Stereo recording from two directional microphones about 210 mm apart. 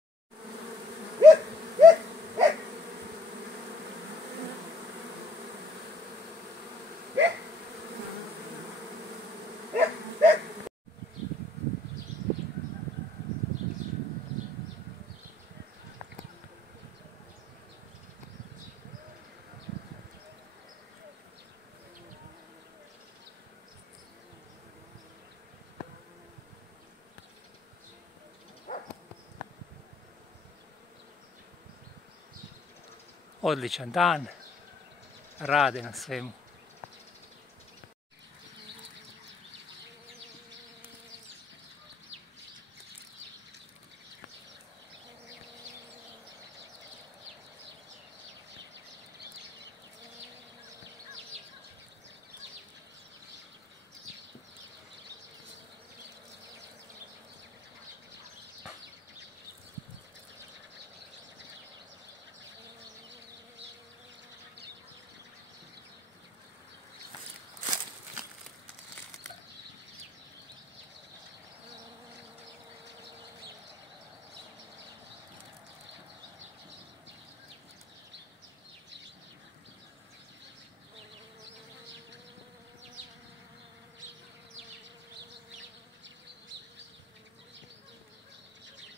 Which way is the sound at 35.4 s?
Centre (ahead or behind).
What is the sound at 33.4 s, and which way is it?
Speech, centre (ahead or behind).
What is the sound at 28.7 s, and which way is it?
Dog, 35° left (ahead or behind).